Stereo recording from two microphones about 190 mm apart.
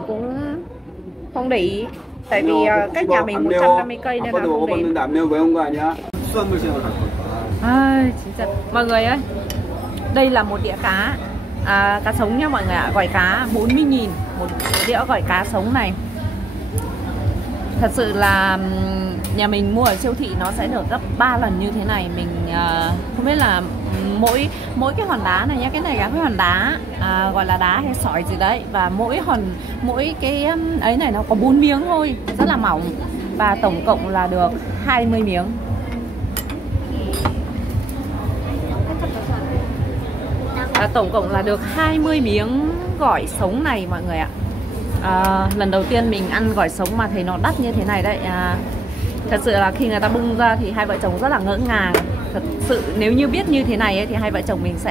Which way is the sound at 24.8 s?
15° right (ahead or behind).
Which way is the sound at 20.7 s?
10° right (ahead or behind).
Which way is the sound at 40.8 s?
Centre (ahead or behind).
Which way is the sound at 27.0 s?
30° right (ahead or behind).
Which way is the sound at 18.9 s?
25° right (ahead or behind).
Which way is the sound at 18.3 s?
5° right (ahead or behind).